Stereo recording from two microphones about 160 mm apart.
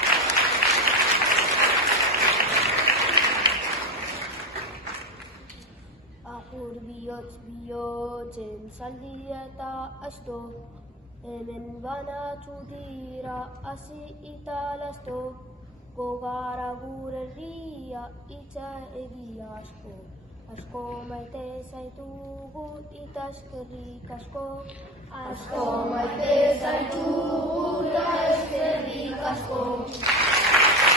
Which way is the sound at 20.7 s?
5° right (ahead or behind).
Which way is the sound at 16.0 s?
5° right (ahead or behind).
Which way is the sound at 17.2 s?
5° right (ahead or behind).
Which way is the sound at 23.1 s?
5° right (ahead or behind).